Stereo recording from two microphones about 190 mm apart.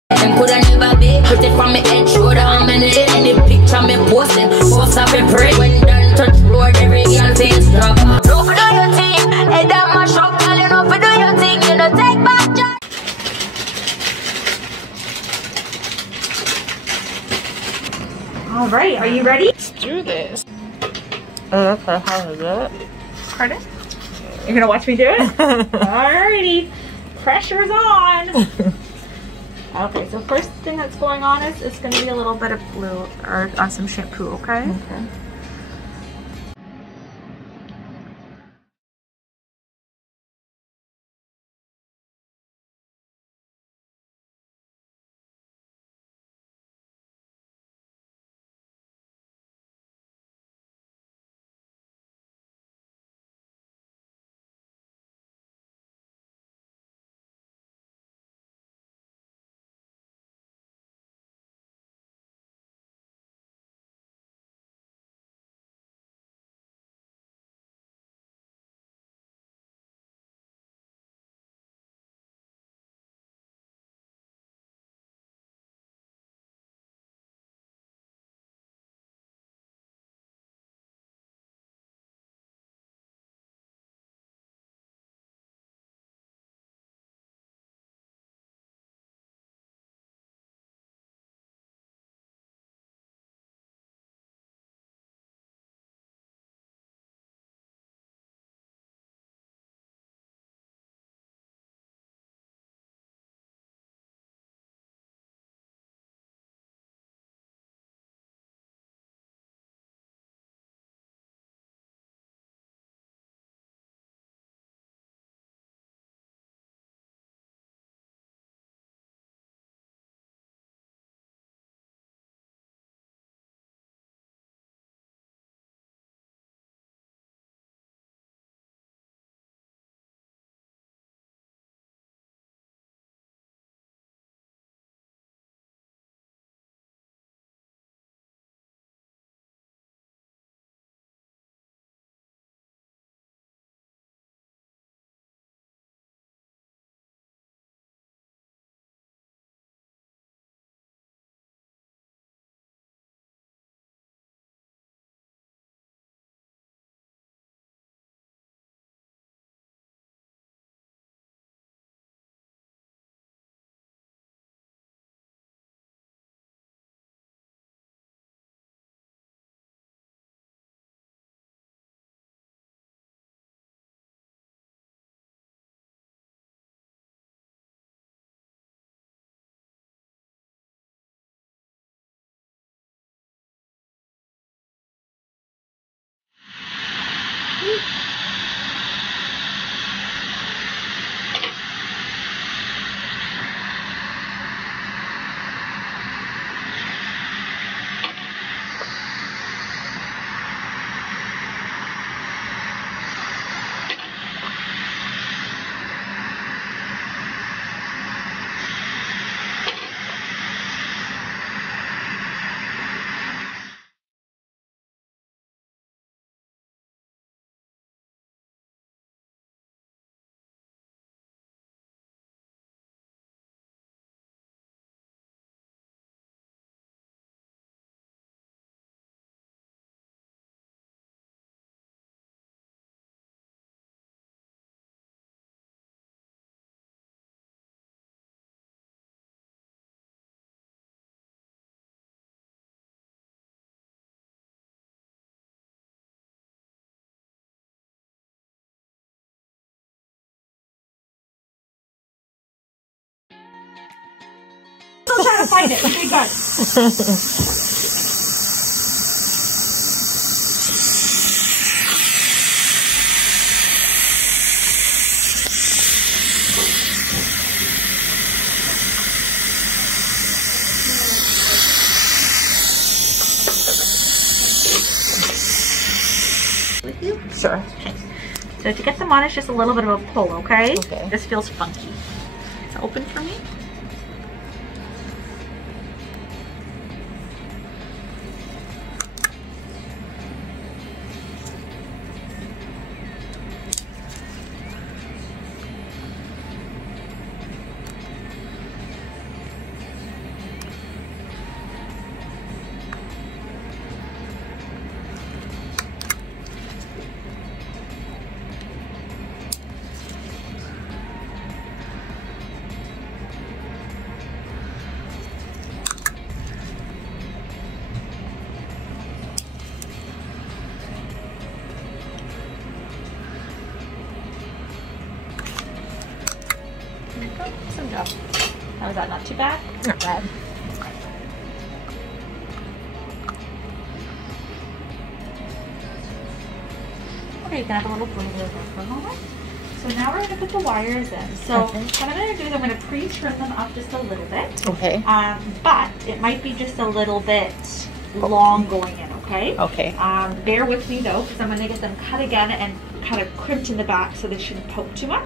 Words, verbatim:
Them coulda never be pretty from me head, shoulder, and me neck. Any picture me posting, post up a pray. When done touch road, every girl face drop. Don't do your thing, head that mash up, girl. You know fi do your thing, you know take back job. All right, are you ready? Let's do this. Oh, okay, how to do it? Pardon? You're gonna watch me do it? Alrighty, pressure's on. Okay, so first thing that's going on is it's gonna be a little bit of blue or uh, some shampoo, okay? Okay. Trying to fight it. Okay, good. With you? Sure. Okay. So to get them on, it's just a little bit of a pull, okay? Okay. This feels funky. So open for me. Some job. How was that? Not too bad? Not bad. Okay, you can have a little breather there for a moment. So now we're going to put the wires in. So okay. What I'm going to do is I'm going to pre-trim them up just a little bit. Okay. Um, but it might be just a little bit long going in, okay? Okay. Um, bear with me though, because I'm going to get them cut again and kind of crimped in the back so they shouldn't poke too much.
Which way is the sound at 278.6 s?
10° right (ahead or behind).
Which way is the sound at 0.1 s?
Centre (ahead or behind).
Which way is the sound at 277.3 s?
15° left (ahead or behind).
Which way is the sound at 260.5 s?
15° right (ahead or behind).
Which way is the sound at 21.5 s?
10° left (ahead or behind).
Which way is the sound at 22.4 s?
10° left (ahead or behind).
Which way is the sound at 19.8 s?
5° left (ahead or behind).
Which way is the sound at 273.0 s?
35° right (ahead or behind).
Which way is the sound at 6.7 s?
Centre (ahead or behind).